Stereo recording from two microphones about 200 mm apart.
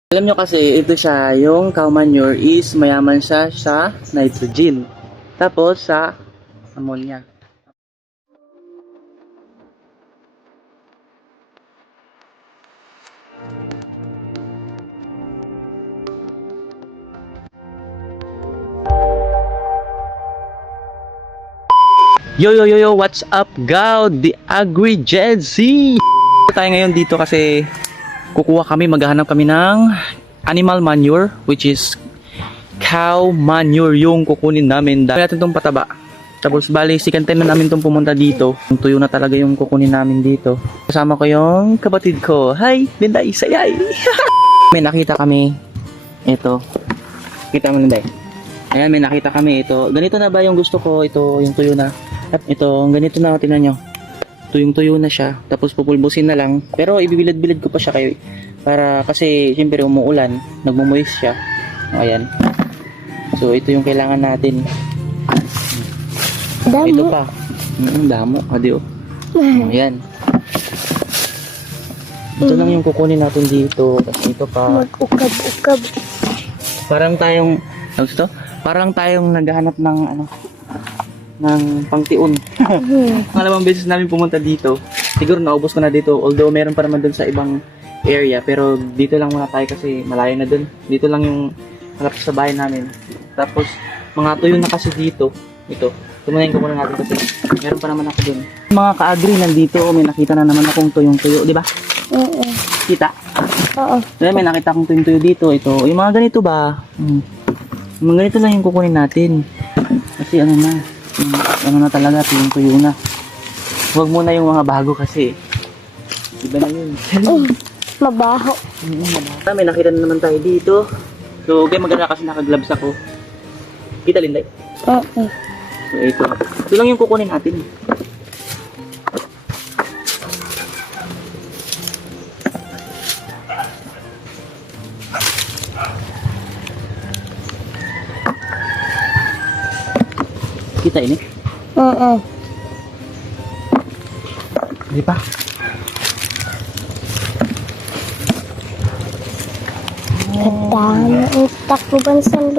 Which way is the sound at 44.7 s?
15° right (ahead or behind).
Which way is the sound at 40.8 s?
5° right (ahead or behind).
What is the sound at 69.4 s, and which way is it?
Speech, 35° right (ahead or behind).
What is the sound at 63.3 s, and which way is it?
Speech, 40° right (ahead or behind).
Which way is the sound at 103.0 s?
10° left (ahead or behind).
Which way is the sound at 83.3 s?
5° right (ahead or behind).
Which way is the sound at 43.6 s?
5° left (ahead or behind).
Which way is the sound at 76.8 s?
45° right (ahead or behind).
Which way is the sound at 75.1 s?
10° left (ahead or behind).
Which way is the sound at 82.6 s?
35° right (ahead or behind).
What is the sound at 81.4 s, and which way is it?
Speech, 35° right (ahead or behind).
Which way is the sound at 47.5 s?
45° right (ahead or behind).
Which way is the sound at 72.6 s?
40° right (ahead or behind).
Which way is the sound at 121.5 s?
5° right (ahead or behind).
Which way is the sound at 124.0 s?
5° right (ahead or behind).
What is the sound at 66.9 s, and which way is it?
Speech, 45° right (ahead or behind).